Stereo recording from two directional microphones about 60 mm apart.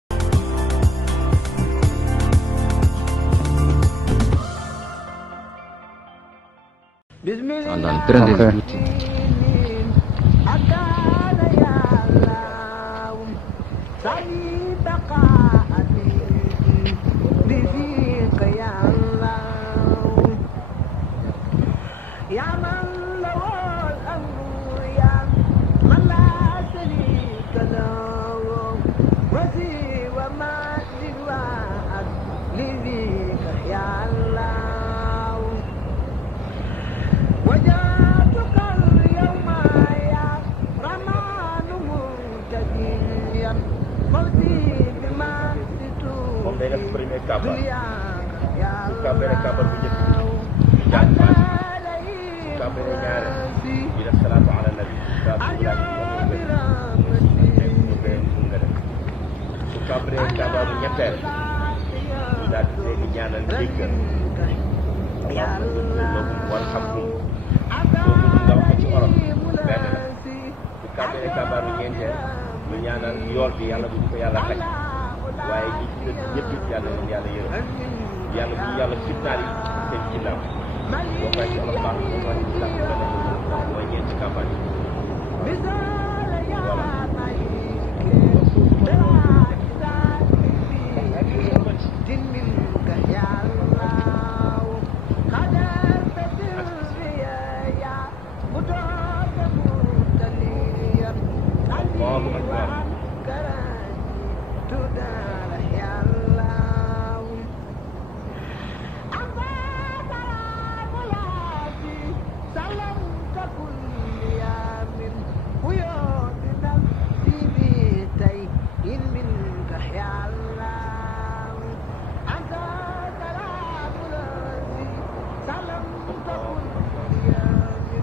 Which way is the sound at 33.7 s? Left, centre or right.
Left.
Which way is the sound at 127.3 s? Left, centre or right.
Left.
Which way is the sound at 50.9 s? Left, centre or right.
Left.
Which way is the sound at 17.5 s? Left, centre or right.
Left.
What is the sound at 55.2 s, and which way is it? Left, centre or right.
Speech, left.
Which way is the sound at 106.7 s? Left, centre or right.
Left.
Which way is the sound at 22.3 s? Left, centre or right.
Left.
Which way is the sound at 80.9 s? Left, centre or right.
Left.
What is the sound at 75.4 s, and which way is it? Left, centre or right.
Speech, left.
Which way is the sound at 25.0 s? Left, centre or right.
Left.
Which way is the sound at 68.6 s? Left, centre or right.
Left.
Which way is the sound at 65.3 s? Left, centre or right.
Left.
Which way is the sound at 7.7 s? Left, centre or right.
Centre.